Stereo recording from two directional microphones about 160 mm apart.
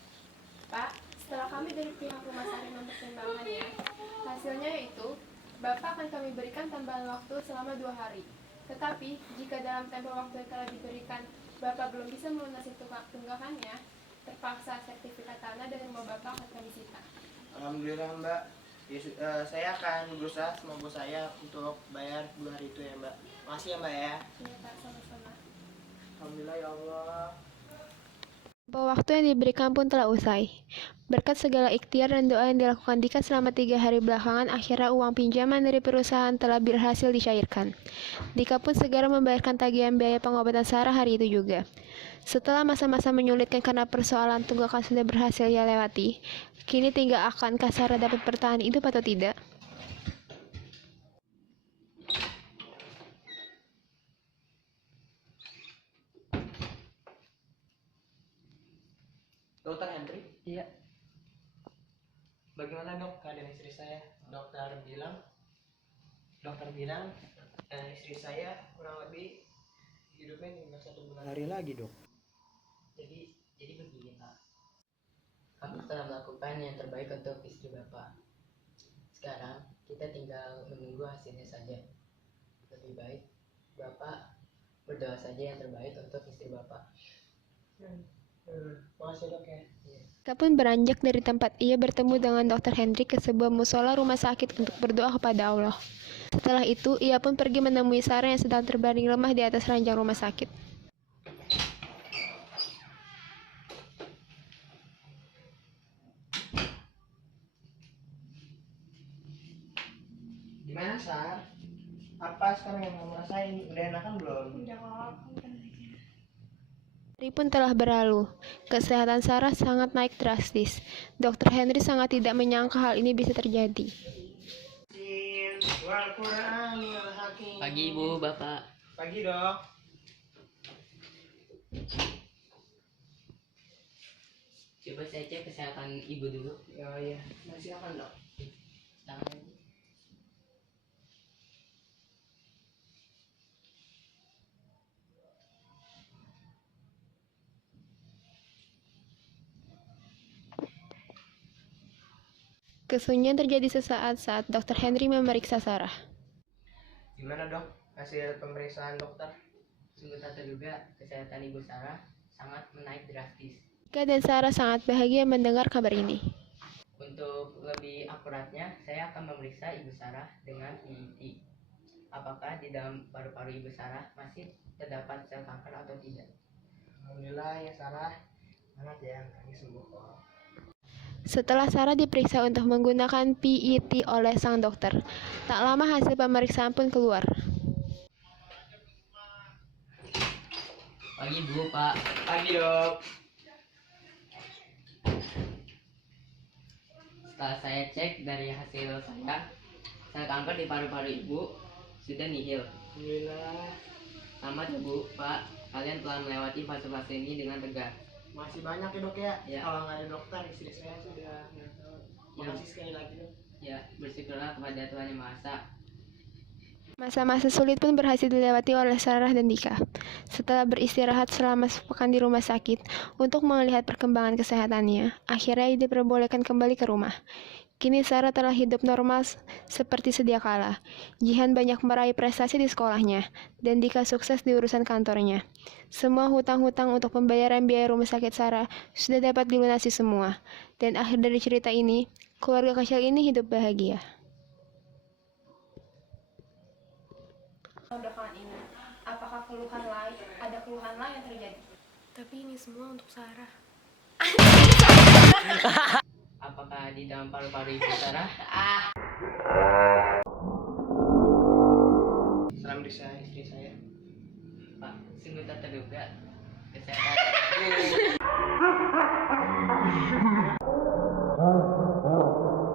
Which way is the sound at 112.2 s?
15° left (ahead or behind).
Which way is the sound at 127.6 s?
10° left (ahead or behind).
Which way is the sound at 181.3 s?
55° right (ahead or behind).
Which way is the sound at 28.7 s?
80° right.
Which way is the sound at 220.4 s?
90° right.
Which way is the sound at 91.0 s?
65° right (ahead or behind).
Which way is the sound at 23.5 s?
Centre (ahead or behind).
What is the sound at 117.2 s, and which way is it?
A woman's voice, 70° right (ahead or behind).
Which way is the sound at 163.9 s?
60° right (ahead or behind).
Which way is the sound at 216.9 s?
90° right.